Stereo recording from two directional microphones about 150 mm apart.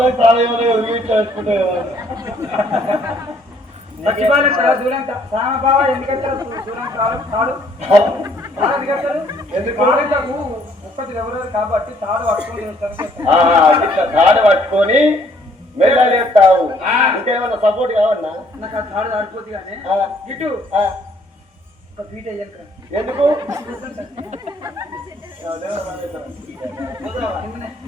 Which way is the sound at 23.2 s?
20° right (ahead or behind).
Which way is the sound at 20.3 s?
45° right (ahead or behind).